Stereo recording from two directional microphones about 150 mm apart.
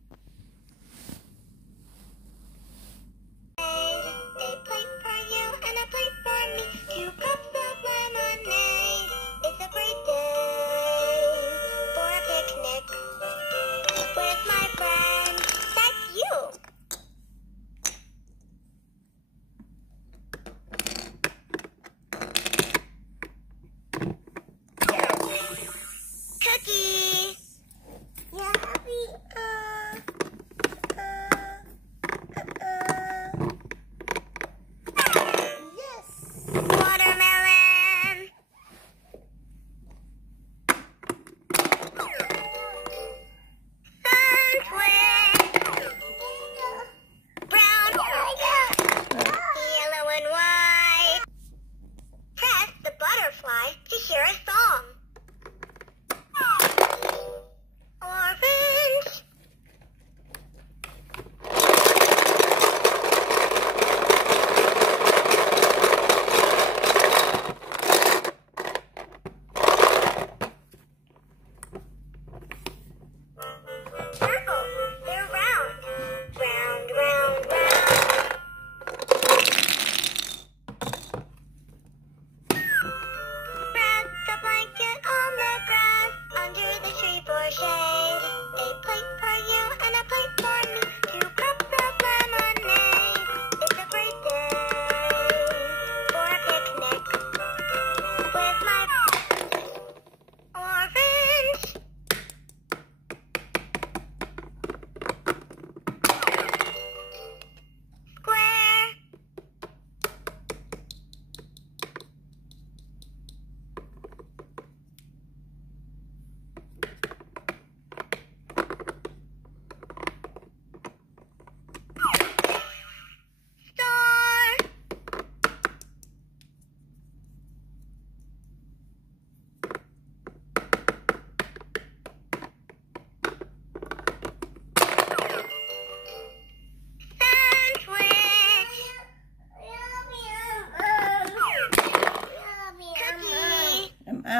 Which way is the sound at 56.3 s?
25° left (ahead or behind).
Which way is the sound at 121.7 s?
25° left (ahead or behind).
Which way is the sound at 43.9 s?
15° left (ahead or behind).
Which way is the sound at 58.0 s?
25° left (ahead or behind).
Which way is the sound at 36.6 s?
25° left (ahead or behind).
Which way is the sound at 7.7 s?
55° left (ahead or behind).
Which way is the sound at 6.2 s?
30° left (ahead or behind).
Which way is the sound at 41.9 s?
20° left (ahead or behind).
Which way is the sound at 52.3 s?
20° left (ahead or behind).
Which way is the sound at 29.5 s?
15° left (ahead or behind).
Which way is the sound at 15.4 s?
25° left (ahead or behind).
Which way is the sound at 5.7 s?
30° left (ahead or behind).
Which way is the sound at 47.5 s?
30° left (ahead or behind).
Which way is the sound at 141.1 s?
25° left (ahead or behind).